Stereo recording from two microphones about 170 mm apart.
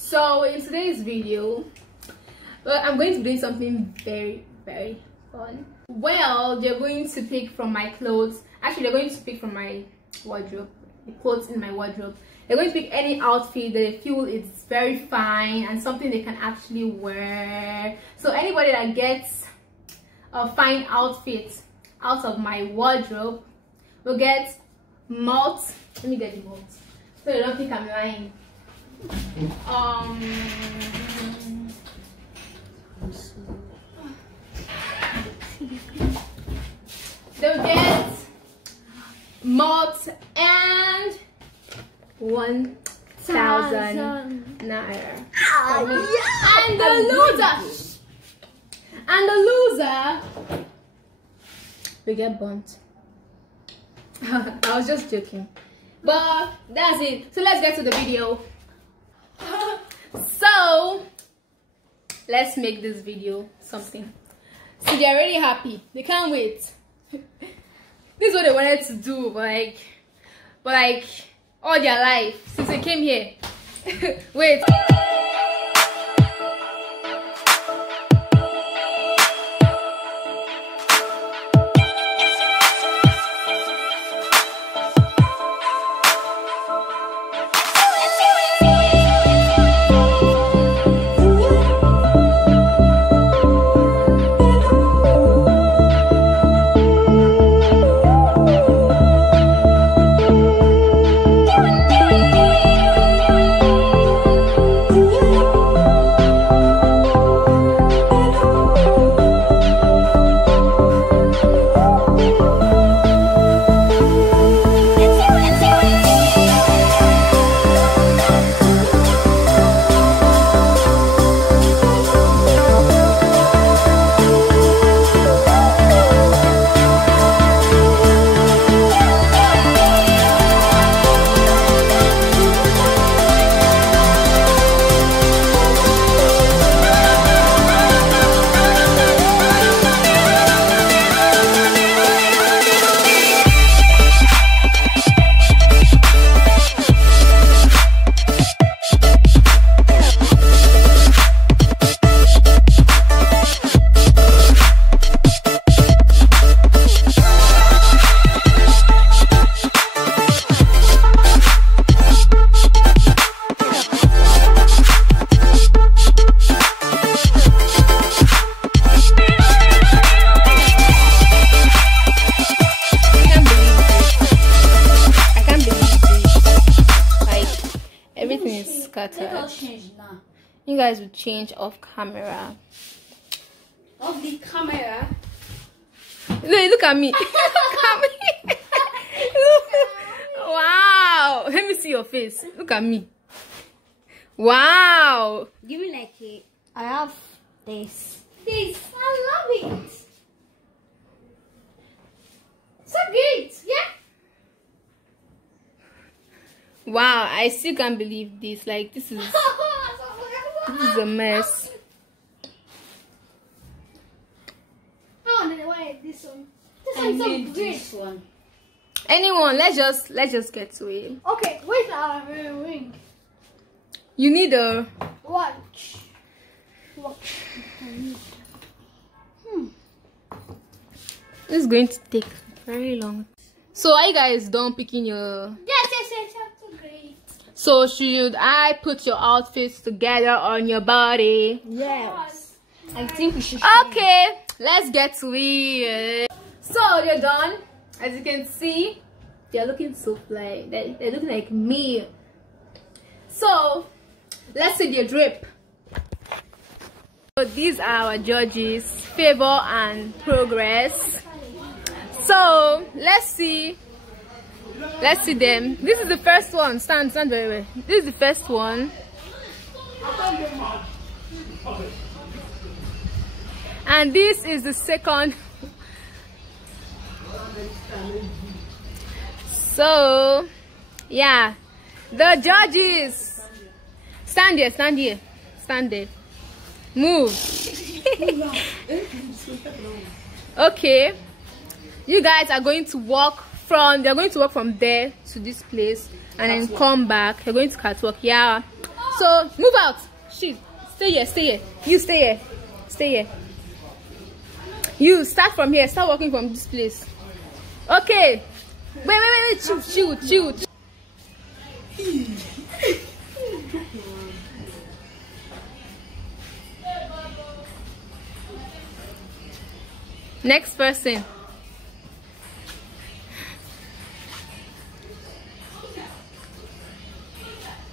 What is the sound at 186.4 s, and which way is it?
A woman's voice, centre (ahead or behind).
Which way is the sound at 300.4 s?
40° right (ahead or behind).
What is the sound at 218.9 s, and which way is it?
A woman's voice, 20° right (ahead or behind).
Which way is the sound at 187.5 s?
Centre (ahead or behind).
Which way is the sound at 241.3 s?
15° right (ahead or behind).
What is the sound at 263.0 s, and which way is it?
Speech, 20° right (ahead or behind).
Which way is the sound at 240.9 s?
5° right (ahead or behind).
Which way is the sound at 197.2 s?
10° right (ahead or behind).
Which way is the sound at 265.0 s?
5° right (ahead or behind).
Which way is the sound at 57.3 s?
20° right (ahead or behind).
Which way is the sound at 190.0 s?
10° left (ahead or behind).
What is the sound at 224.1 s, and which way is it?
A child's voice, 20° right (ahead or behind).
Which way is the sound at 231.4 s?
25° right (ahead or behind).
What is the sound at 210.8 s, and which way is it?
A woman's voice, 15° right (ahead or behind).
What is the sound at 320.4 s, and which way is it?
A woman's voice, 5° right (ahead or behind).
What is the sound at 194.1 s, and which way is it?
Speech, centre (ahead or behind).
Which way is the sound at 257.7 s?
10° right (ahead or behind).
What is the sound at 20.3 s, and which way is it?
A woman's voice, 10° right (ahead or behind).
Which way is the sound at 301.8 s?
15° right (ahead or behind).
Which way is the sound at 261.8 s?
10° right (ahead or behind).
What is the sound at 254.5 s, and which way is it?
Speech, 15° right (ahead or behind).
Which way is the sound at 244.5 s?
25° right (ahead or behind).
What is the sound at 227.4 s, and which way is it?
Speech, 15° right (ahead or behind).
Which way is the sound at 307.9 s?
10° right (ahead or behind).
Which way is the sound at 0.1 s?
15° right (ahead or behind).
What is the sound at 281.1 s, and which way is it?
A woman's voice, 5° right (ahead or behind).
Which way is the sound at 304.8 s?
15° right (ahead or behind).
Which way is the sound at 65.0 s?
30° right (ahead or behind).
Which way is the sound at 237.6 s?
30° right (ahead or behind).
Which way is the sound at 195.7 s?
60° left (ahead or behind).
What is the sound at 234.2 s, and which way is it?
Speech, 25° right (ahead or behind).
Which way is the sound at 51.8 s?
20° right (ahead or behind).